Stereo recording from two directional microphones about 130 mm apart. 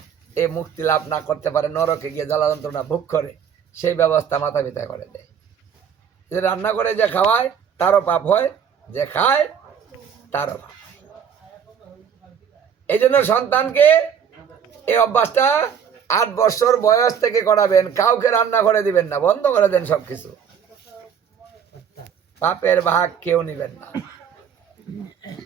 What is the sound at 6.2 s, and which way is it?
Speech, 20° left (ahead or behind).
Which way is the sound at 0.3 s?
20° left (ahead or behind).